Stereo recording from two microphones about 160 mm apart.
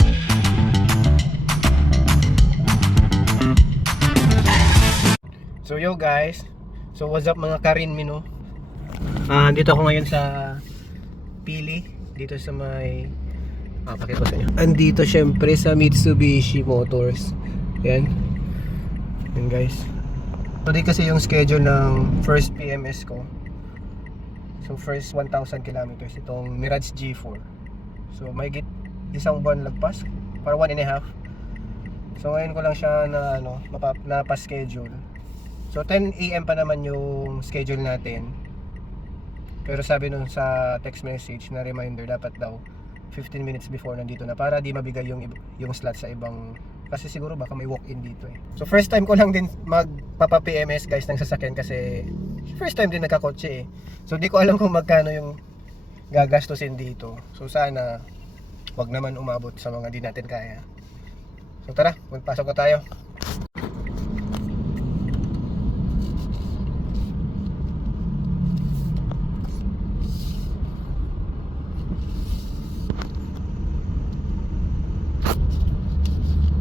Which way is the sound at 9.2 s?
Centre (ahead or behind).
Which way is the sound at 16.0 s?
5° left (ahead or behind).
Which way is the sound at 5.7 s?
5° right (ahead or behind).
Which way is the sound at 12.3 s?
10° right (ahead or behind).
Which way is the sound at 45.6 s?
Centre (ahead or behind).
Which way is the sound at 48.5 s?
10° right (ahead or behind).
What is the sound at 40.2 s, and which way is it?
A man's voice, 5° right (ahead or behind).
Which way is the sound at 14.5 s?
15° left (ahead or behind).